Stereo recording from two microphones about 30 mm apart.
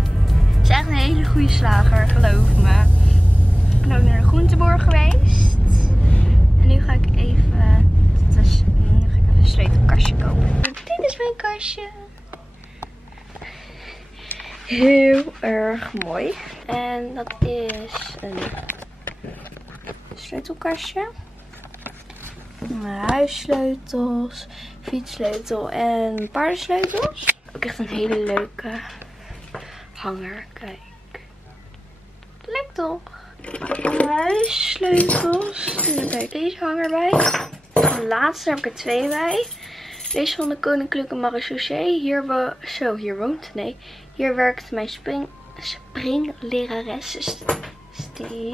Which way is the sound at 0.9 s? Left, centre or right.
Centre.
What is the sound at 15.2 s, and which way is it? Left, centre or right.
Speech, centre.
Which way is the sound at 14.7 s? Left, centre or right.
Centre.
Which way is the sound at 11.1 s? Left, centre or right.
Right.